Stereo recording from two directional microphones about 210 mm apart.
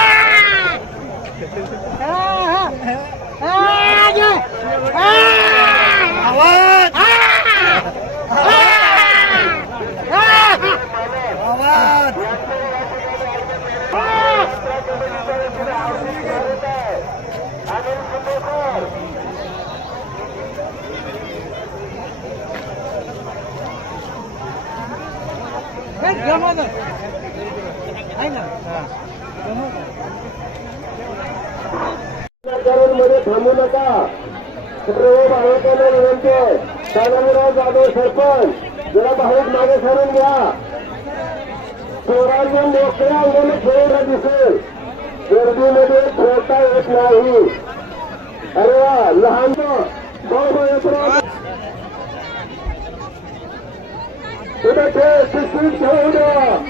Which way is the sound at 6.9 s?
15° right (ahead or behind).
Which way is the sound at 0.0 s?
10° right (ahead or behind).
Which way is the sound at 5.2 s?
15° right (ahead or behind).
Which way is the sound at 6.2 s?
55° right (ahead or behind).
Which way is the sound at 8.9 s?
20° right (ahead or behind).